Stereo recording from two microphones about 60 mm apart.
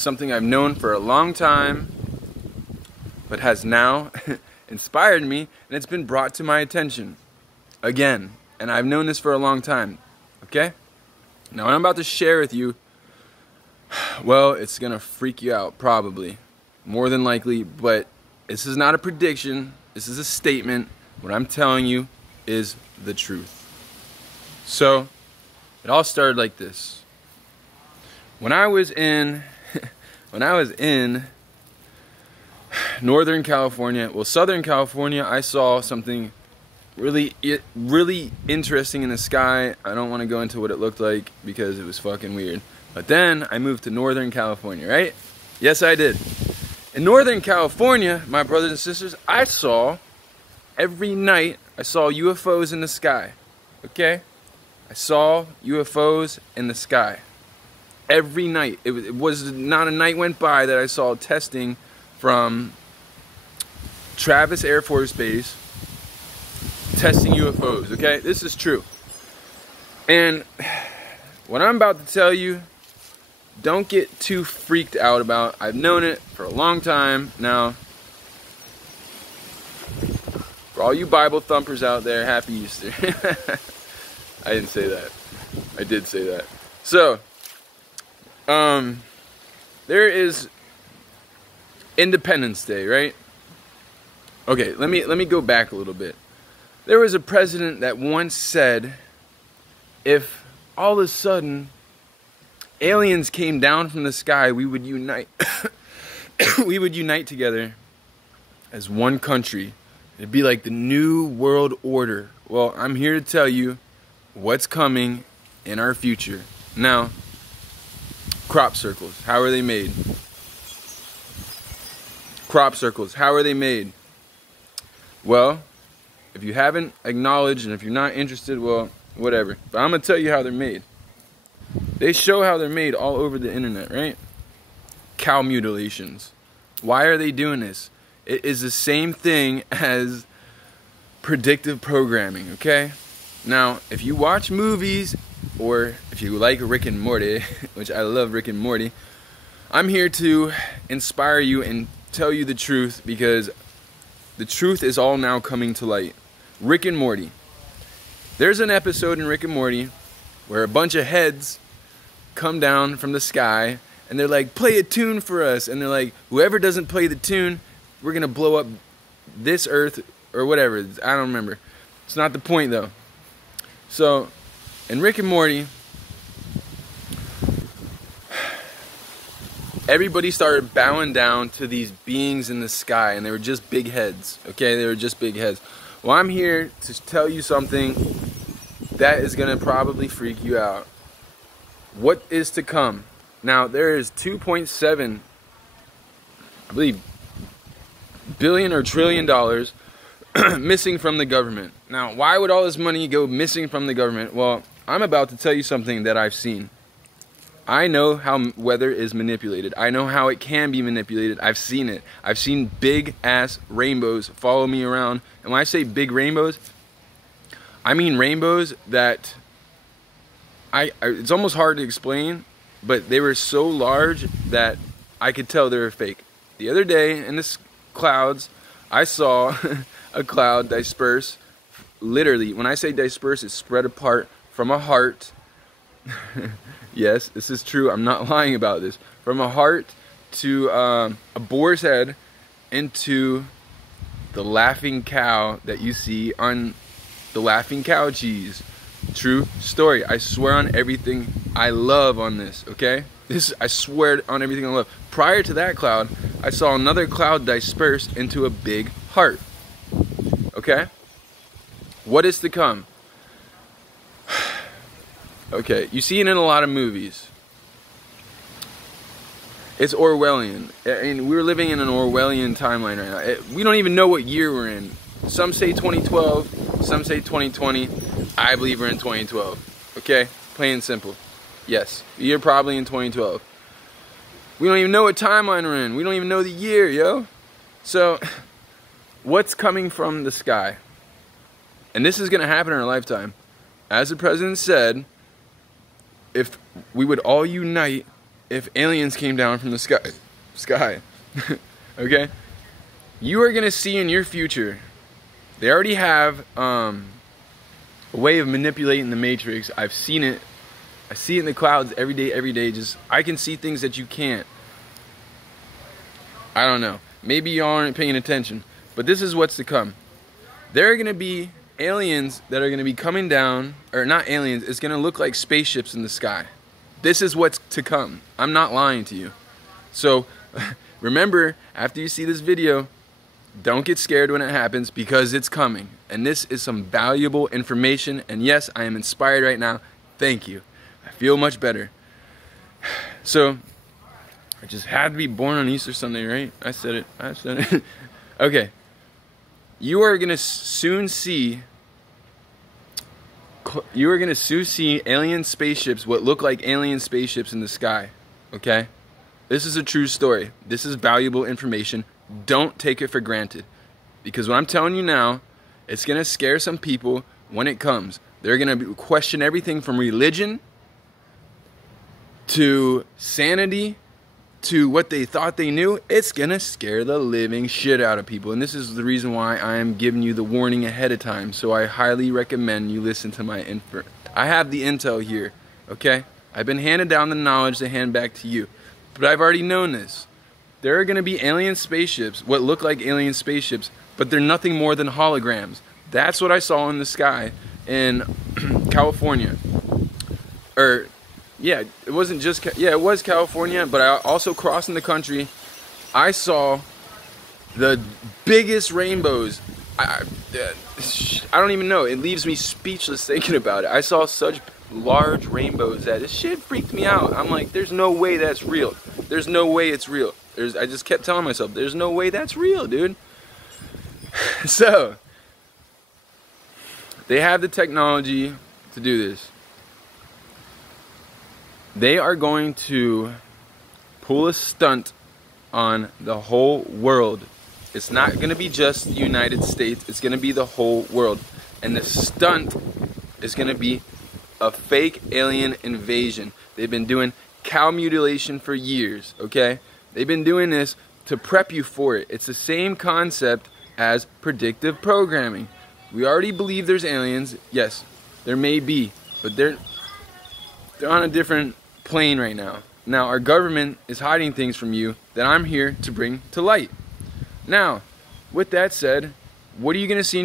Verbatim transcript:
Something I've known for a long time, but has now inspired me, and it's been brought to my attention again. And I've known this for a long time, okay? Now what I'm about to share with you, well, it's gonna freak you out, probably. More than likely, but this is not a prediction, this is a statement. What I'm telling you is the truth. So, it all started like this. When I was in, when I was in Northern California, well, Southern California, I saw something really, really interesting in the sky. I don't want to go into what it looked like because it was fucking weird. But then I moved to Northern California, right? Yes, I did. In Northern California, my brothers and sisters, I saw every night, I saw U F Os in the sky, okay? I saw U F Os in the sky. Every night. It was, it was not a night went by that I saw testing from Travis Air Force Base testing U F Os, okay? This is true. And what I'm about to tell you, don't get too freaked out about. I've known it for a long time now. For all you Bible thumpers out there, happy Easter. I didn't say that. I did say that. So, um, there is Independence Day, right? Okay, let me let me go back a little bit. There was a president that once said, if all of a sudden aliens came down from the sky, we would unite. We would unite together as one country. It'd be like the new world order. Well, I'm here to tell you what's coming in our future. Now, crop circles, how are they made? Crop circles, how are they made? Well, if you haven't acknowledged and if you're not interested, well, whatever. But I'm going to tell you how they're made. They show how they're made all over the internet, right? Cow mutilations. Why are they doing this? It is the same thing as predictive programming, okay? Now, if you watch movies, or if you like Rick and Morty, which I love Rick and Morty, I'm here to inspire you and tell you the truth, because the truth is all now coming to light. Rick and Morty. There's an episode in Rick and Morty where a bunch of heads come down from the sky and they're like, play a tune for us. And they're like, whoever doesn't play the tune, we're going to blow up this earth or whatever. I don't remember. It's not the point though. So, in Rick and Morty, everybody started bowing down to these beings in the sky, and they were just big heads, okay? They were just big heads. Well, I'm here to tell you something that is going to probably freak you out. What is to come? Now, there is two point seven, I believe, billion or trillion dollars missing from the government. Now, why would all this money go missing from the government? Well, I'm about to tell you something that I've seen. I know how weather is manipulated. I know how it can be manipulated. I've seen it. I've seen big ass rainbows follow me around. And when I say big rainbows, I mean rainbows that I, I it's almost hard to explain, but they were so large that I could tell they were fake. The other day in the clouds, I saw a cloud disperse. Literally, when I say disperse, it's spread apart from a heart Yes, this is true. I'm not lying about this. From a heart to um, a boar's head into the laughing cow that you see on the Laughing Cow cheese. True story. I swear on everything I love on this, okay? This, I swear on everything I love. Prior to that cloud, I saw another cloud disperse into a big heart. Okay? What is to come? Okay, you see it in a lot of movies. It's Orwellian. And we're living in an Orwellian timeline right now. It, we don't even know what year we're in. Some say twenty twelve, some say twenty twenty. I believe we're in twenty twelve. Okay? Plain and simple. Yes, you're probably in twenty twelve. We don't even know what timeline we're in. We don't even know the year, yo. So, what's coming from the sky? And this is going to happen in our lifetime. As the president said, if we would all unite if aliens came down from the sky. Sky. Okay? You are going to see in your future, they already have um, a way of manipulating the matrix. I've seen it. I see it in the clouds every day, every day. Just, I can see things that you can't. I don't know. Maybe y'all aren't paying attention. But this is what's to come. There are going to be aliens that are going to be coming down. Or not aliens. It's going to look like spaceships in the sky. This is what's to come. I'm not lying to you. So, remember, after you see this video, don't get scared when it happens, because it's coming. And this is some valuable information. And yes, I am inspired right now. Thank you. I feel much better. So, I just had to be born on Easter Sunday, right? I said it. I said it. Okay. You are going to soon see... You are going to soon see alien spaceships, what look like alien spaceships in the sky. Okay? This is a true story. This is valuable information. Don't take it for granted. Because what I'm telling you now, it's going to scare some people when it comes. They're going to question everything from religion to sanity to what they thought they knew. It's going to scare the living shit out of people. And this is the reason why I am giving you the warning ahead of time. So I highly recommend you listen to my info. I have the intel here, okay? I've been handed down the knowledge to hand back to you. But I've already known this. There are going to be alien spaceships, what look like alien spaceships, but they're nothing more than holograms. That's what I saw in the sky in California. Or... Yeah, it wasn't just, yeah, it was California, but I also crossing the country, I saw the biggest rainbows. I, I don't even know, it leaves me speechless thinking about it. I saw such large rainbows that this shit freaked me out. I'm like, there's no way that's real. There's no way it's real. There's, I just kept telling myself, there's no way that's real, dude. So, they have the technology to do this. They are going to pull a stunt on the whole world. It's not going to be just the United States. It's going to be the whole world. And the stunt is going to be a fake alien invasion. They've been doing cow mutilation for years, okay? They've been doing this to prep you for it. It's the same concept as predictive programming. We already believe there's aliens. Yes, there may be, but they're... They're on a different plane right now. Now, our government is hiding things from you that I'm here to bring to light. Now, with that said, what are you going to see in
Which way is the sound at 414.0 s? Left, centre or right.
Centre.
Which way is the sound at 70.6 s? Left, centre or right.
Left.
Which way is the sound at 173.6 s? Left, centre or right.
Centre.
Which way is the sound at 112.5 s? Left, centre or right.
Centre.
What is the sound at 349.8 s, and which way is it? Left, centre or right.
Speech, centre.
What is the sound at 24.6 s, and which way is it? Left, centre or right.
Speech, centre.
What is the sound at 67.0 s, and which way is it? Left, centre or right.
Speech, centre.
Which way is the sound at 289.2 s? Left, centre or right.
Left.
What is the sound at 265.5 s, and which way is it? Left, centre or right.
Speech, centre.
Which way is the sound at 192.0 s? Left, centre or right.
Centre.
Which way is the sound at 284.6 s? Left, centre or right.
Centre.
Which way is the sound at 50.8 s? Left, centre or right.
Centre.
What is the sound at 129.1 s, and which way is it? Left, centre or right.
Speech, centre.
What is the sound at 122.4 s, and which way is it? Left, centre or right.
Speech, centre.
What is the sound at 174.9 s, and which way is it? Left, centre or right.
Speech, centre.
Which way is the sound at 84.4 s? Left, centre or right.
Centre.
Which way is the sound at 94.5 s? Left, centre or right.
Centre.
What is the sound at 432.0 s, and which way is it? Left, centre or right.
Speech, left.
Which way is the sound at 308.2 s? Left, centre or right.
Left.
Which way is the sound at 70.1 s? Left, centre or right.
Left.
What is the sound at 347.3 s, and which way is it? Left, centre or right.
Speech, left.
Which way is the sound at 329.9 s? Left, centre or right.
Centre.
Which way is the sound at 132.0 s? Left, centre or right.
Left.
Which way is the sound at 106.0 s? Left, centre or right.
Centre.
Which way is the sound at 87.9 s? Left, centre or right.
Centre.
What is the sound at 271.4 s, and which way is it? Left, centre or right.
Speech, centre.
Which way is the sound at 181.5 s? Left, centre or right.
Left.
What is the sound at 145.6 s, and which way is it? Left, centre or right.
Speech, centre.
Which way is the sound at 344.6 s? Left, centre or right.
Left.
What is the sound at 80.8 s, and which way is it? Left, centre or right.
Speech, centre.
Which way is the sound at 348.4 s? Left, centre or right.
Centre.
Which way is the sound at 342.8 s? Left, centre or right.
Centre.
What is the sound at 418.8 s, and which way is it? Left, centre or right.
Speech, centre.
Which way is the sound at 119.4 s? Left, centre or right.
Centre.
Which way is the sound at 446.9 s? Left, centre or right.
Centre.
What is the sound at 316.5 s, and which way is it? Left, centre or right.
Speech, centre.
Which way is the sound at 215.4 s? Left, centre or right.
Centre.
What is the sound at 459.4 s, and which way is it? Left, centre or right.
Speech, centre.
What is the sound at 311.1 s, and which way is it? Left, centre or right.
Speech, left.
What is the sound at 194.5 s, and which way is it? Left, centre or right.
Speech, left.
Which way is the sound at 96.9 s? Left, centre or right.
Centre.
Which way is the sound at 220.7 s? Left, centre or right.
Centre.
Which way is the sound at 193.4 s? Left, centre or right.
Left.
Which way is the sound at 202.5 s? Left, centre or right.
Centre.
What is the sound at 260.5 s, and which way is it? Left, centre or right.
Speech, centre.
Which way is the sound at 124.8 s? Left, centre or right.
Centre.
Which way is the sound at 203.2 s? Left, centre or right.
Centre.